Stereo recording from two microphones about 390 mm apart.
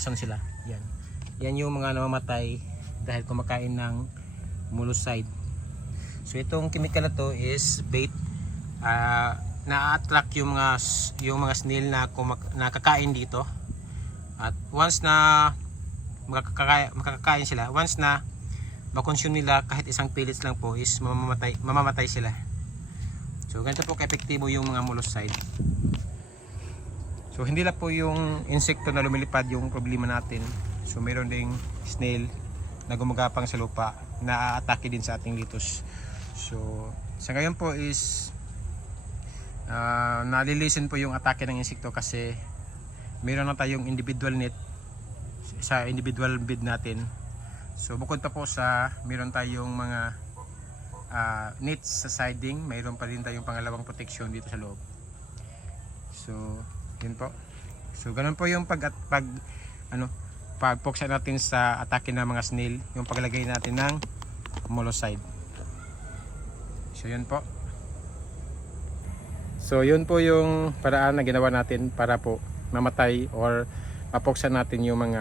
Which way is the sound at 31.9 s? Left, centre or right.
Right.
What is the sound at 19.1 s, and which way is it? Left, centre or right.
Speech, centre.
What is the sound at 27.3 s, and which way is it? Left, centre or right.
Speech, centre.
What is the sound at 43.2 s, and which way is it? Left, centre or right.
A man's voice, centre.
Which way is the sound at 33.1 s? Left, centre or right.
Centre.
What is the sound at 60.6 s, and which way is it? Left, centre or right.
Speech, centre.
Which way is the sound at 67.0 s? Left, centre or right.
Centre.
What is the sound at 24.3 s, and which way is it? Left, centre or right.
Speech, centre.